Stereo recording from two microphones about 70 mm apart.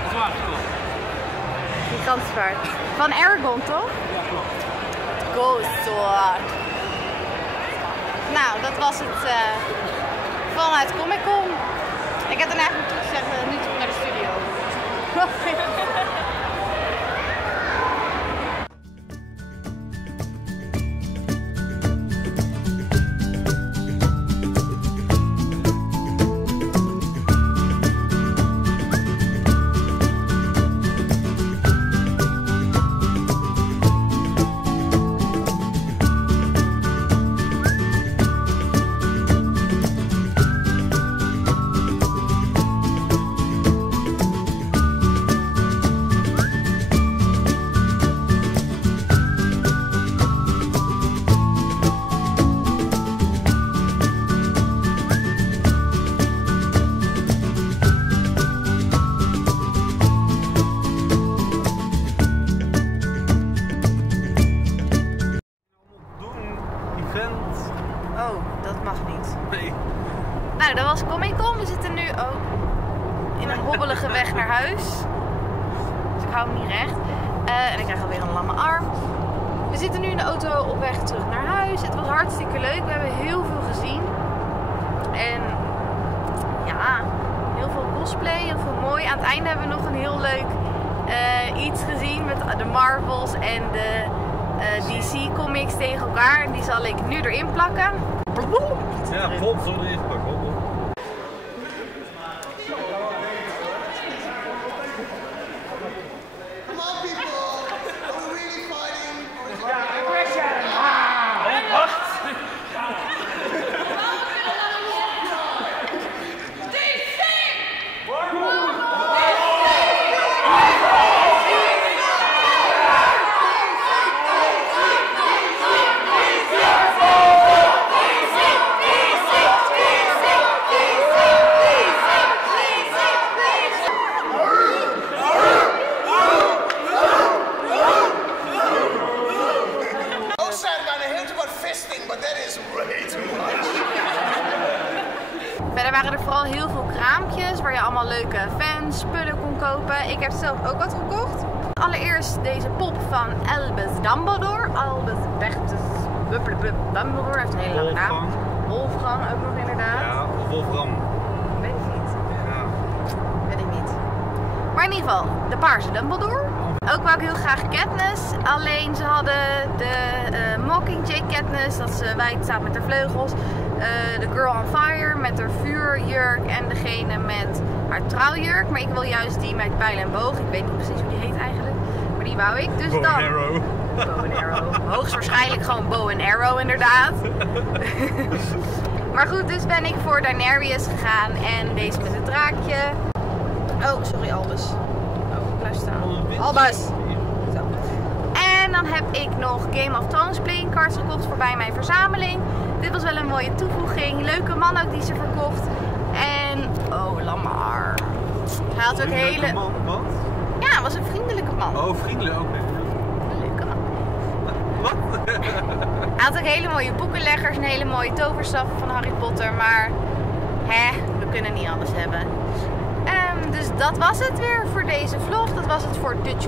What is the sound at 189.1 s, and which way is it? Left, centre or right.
Speech, centre.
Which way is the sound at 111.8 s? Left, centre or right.
Centre.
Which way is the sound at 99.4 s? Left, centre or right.
Left.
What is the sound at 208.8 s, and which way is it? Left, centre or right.
A woman's voice, centre.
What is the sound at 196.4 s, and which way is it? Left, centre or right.
Speech, centre.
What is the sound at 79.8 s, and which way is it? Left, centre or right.
Speech, centre.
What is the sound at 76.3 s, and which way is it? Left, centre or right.
Speech, centre.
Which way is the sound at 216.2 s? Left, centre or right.
Centre.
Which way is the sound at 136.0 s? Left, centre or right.
Centre.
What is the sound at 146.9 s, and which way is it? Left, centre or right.
Speech, centre.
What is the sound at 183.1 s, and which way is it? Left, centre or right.
Speech, left.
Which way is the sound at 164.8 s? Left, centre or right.
Centre.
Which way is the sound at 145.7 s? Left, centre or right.
Centre.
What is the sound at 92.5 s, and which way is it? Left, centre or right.
Speech, centre.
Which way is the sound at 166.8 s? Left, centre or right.
Centre.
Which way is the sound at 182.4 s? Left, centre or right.
Centre.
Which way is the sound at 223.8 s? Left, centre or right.
Centre.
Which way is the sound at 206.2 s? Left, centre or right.
Centre.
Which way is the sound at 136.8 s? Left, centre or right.
Centre.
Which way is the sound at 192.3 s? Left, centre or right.
Centre.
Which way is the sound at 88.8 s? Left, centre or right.
Centre.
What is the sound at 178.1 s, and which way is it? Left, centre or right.
Speech, centre.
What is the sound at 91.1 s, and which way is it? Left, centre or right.
Vehicle, centre.